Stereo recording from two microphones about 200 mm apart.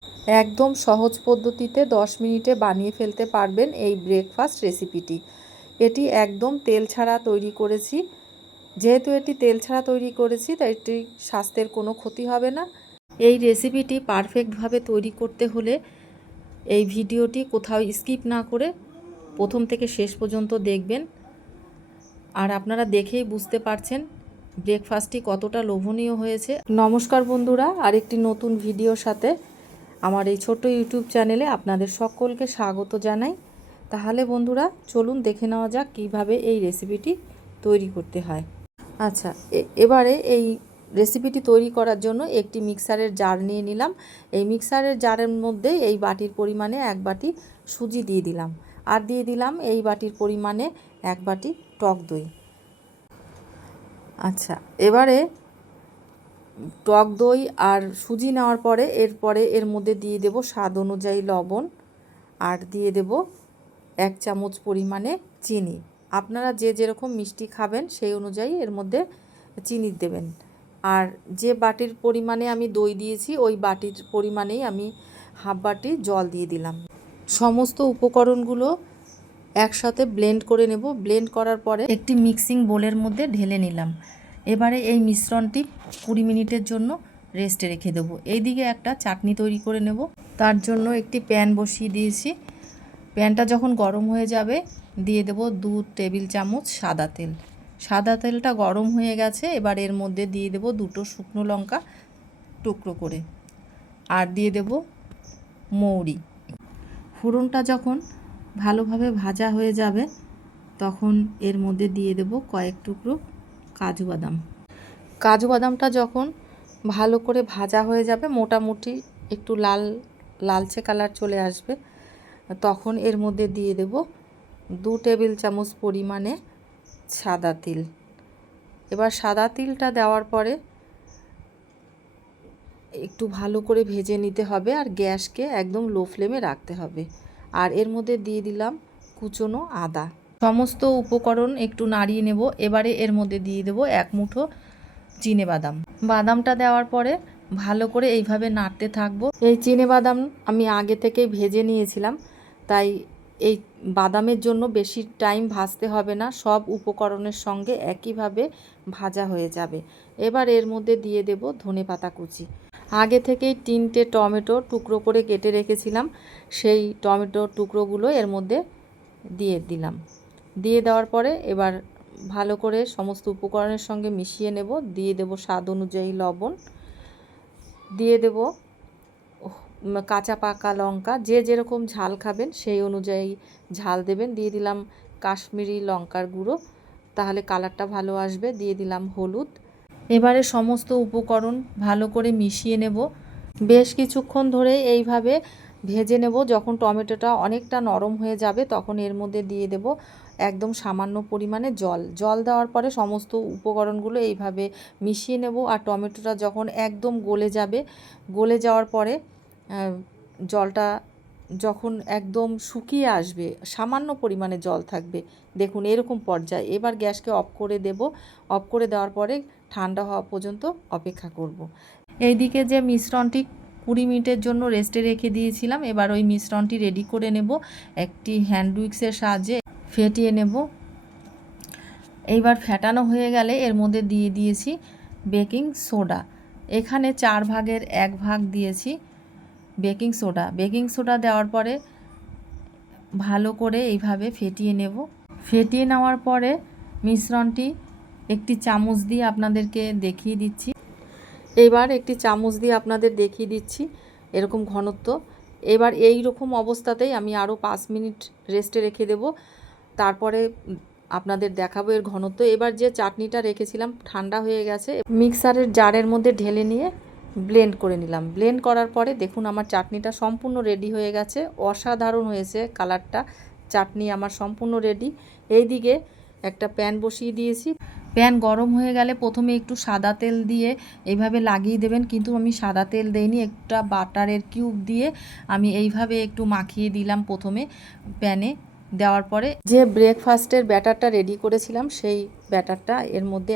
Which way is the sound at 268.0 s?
Centre (ahead or behind).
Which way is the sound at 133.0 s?
5° right (ahead or behind).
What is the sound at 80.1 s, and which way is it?
Speech, 5° right (ahead or behind).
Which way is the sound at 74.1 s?
5° right (ahead or behind).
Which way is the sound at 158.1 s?
5° right (ahead or behind).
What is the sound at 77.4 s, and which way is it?
Speech, centre (ahead or behind).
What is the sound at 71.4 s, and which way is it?
Speech, 10° right (ahead or behind).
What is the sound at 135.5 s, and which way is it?
Speech, centre (ahead or behind).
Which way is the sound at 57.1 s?
5° right (ahead or behind).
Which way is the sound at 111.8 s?
35° left (ahead or behind).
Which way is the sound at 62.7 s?
10° right (ahead or behind).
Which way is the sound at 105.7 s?
5° left (ahead or behind).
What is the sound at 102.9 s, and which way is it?
Speech, centre (ahead or behind).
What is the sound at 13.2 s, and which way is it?
A woman's voice, 5° right (ahead or behind).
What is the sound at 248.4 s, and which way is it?
A woman's voice, 10° right (ahead or behind).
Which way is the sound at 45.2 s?
5° right (ahead or behind).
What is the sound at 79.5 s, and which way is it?
A woman's voice, 20° left (ahead or behind).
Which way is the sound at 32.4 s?
10° left (ahead or behind).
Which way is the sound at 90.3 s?
5° right (ahead or behind).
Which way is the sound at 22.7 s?
5° right (ahead or behind).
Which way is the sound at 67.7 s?
5° right (ahead or behind).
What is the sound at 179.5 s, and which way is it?
A woman's voice, 5° right (ahead or behind).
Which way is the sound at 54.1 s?
5° left (ahead or behind).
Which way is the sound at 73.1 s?
20° left (ahead or behind).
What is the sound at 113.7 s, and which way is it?
A woman's voice, 10° right (ahead or behind).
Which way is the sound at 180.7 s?
5° right (ahead or behind).